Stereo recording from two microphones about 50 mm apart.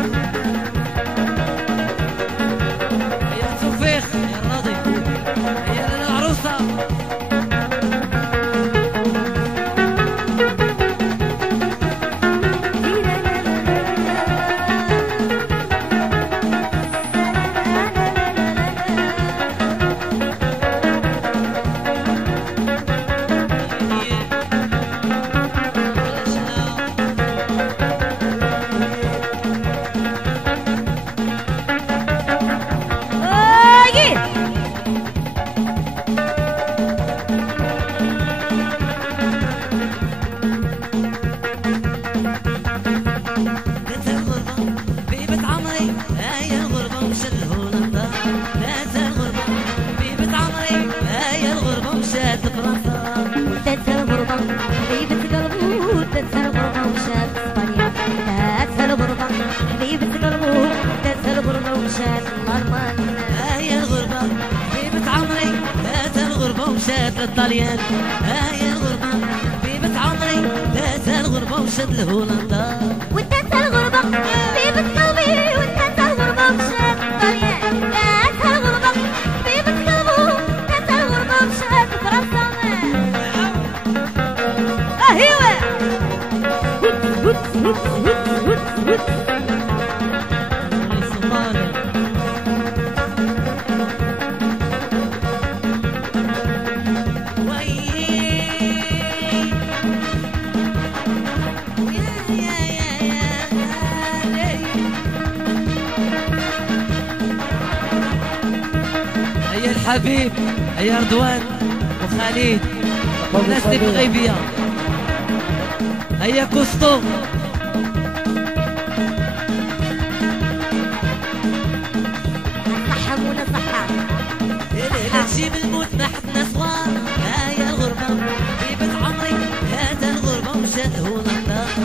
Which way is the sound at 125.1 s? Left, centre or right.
Left.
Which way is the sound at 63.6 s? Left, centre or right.
Centre.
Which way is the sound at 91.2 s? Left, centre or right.
Left.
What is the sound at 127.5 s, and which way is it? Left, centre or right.
Music, left.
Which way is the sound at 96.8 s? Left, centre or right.
Left.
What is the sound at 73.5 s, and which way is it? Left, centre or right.
Music, left.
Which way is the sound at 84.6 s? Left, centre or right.
Left.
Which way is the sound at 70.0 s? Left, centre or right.
Left.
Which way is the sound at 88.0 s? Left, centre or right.
Centre.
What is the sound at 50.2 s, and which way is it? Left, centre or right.
Music, left.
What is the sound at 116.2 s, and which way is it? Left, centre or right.
Music, left.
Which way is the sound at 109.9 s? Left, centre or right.
Centre.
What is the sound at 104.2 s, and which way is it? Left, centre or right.
Music, left.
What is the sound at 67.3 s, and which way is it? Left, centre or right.
Music, left.